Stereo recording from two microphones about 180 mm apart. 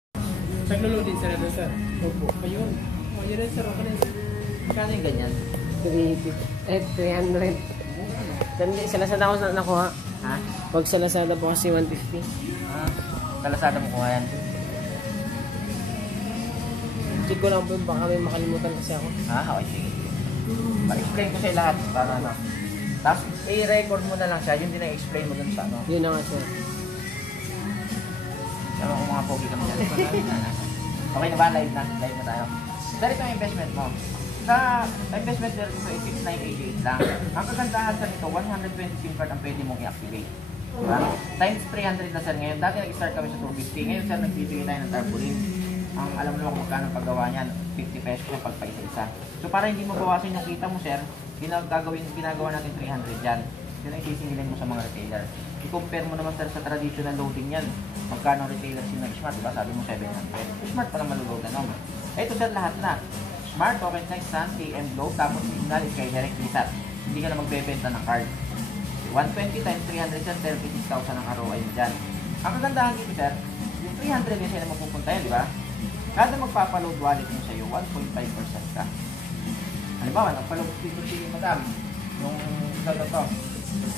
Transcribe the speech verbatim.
Nagluluto din sila doon sir. Opo. Ayun. O yun rin sir. Okay rin sir. Magkano yung ganyan? three fifty. Eh, three hundred. Sa Lazada ko na nakuha. Ha? Pag sa Lazada po kasi one fifty. Ah. Sa Lazada mo kuha yan? Check ko lang po baka may makalimutan kasi ako. Ah, okay. Sige. Ma-explain ko sa'yo lahat. Para ano. Tapos, i-record mo na lang siya. Yun din ang explain mo dun sa ano. Yun na nga sir. Ewan ko mga pogi kami dyan. Okay na ba? Live na. Live na tayo. Dahil ito ang investment mo. Sa investment dito ito ay six nine eight eight lang. Ang kagandahan sa nito, one hundred twenty SIM card ang pwede mong i-activate. Diba? Times three hundred na sir ngayon. Dati nag-start kami sa two fifty. Ngayon sir, nagbibigay tayo ng tarpaulin. Ang alam mo naman kung magkano paggawa niyan, fifty pesos yung pagpa-isa-isa. So para hindi mo bawasan yung kita mo sir, ginagawin, ginagawa natin three hundred dyan. Yun ang isisingilin mo sa mga retailer. I-compare mo naman sir sa traditional loading yan. Magkano retailer SIM ng Smart, diba? Sabi mo seven hundred. Smart pa lang malulog na naman. Ito sir lahat na. Smart, Open Next, Sun, T M Globe, tapos signal is kay direct T-Sat. Hindi ka na magbebenta ng card. one twenty times three hundred sir, thirty-six thousand ang R O I mo dyan. Ang kagandahan dito sir, yung three hundred yung siya na mapupunta yan, di ba? Kada magpapaload wallet mo sa'yo, one point five percent ka. Halimbawa, nagpaload dito si Madam, yung ito to.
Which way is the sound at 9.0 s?
5° left (ahead or behind).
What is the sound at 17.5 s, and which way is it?
Speech, 30° right (ahead or behind).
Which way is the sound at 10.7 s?
25° right (ahead or behind).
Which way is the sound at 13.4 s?
10° right (ahead or behind).